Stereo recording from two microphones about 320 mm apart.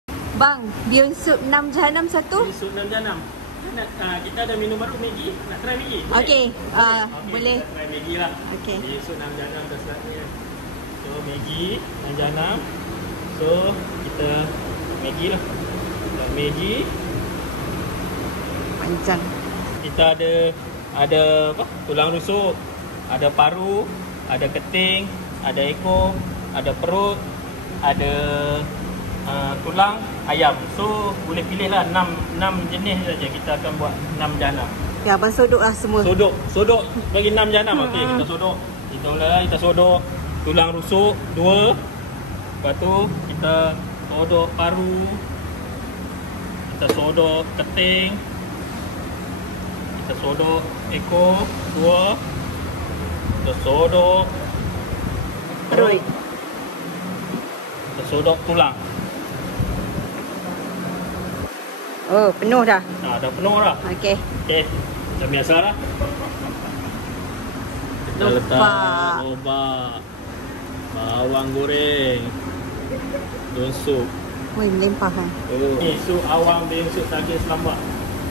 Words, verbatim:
Bang, Beyond Soup enam Jahanam satu. Beyond Soup enam Jahanam. Nak, uh, kita ada minum baru Maggi. Nak try Maggi? Okey, uh, okay, boleh. Kita try Maggi lah. Okey. Beyond Soup enam Jahanam dasarnya. So Maggi enam Jahanam. So kita Maggi lah. Dan Maggi panjang. Kita ada ada apa? Tulang rusuk, ada paru, ada keting, ada ekor, ada perut, ada uh, tulang ayam. So boleh pilih lah enam jenis saja. Kita akan buat enam Jahanam. Ya, abang sodok lah semua. Sodok, sodok bagi enam Jahanam. Okey, kita sodok. Kita mula kita sodok tulang rusuk dua. Lepas tu kita sodok paru. Kita sodok keting. Kita sodok ekor dua. Kita sodok perut. Kita sodok tulang. Oh, penuh dah. Nah, dah penuh dah. Okey. Okey. Macam biasalah. Kita letak lobak, bawang goreng, daun sup. Woi, melimpah kan. Oh. Ni sup awam Beyond Soup daging selambak.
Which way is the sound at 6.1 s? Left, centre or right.
Centre.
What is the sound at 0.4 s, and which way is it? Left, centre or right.
A woman's voice, centre.